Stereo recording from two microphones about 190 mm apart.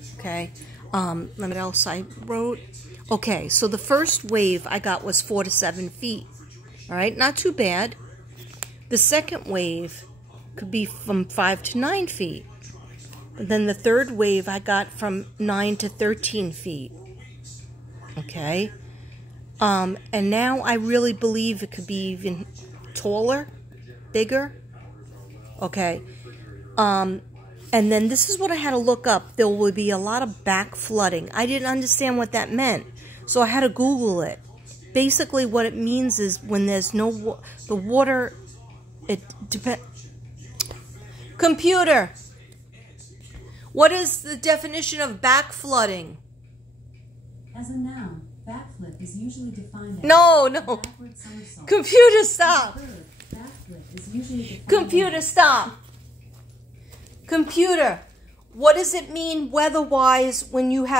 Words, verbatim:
Okay, um, what else I wrote? Okay, so the first wave I got was four to seven feet. All right, not too bad. The second wave could be from five to nine feet. And then the third wave I got from nine to thirteen feet. Okay, um, and now I really believe it could be even taller, bigger. Okay, um, and then this is what I had to look up. There will be a lot of back flooding. I didn't understand what that meant, so I had to Google it. Basically, what it means is when there's no wa the water, it depends. Computer, what is the definition of back flooding? As a noun, backflip is usually defined as no, no. Computer, stop. Is usually Computer, stop. Computer, what does it mean weather-wise when you have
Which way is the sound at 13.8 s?
10° right (ahead or behind).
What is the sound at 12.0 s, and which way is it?
Speech, 40° left (ahead or behind).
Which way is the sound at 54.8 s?
5° right (ahead or behind).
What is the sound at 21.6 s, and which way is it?
A woman's voice, 35° left (ahead or behind).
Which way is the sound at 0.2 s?
10° left (ahead or behind).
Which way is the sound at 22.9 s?
10° left (ahead or behind).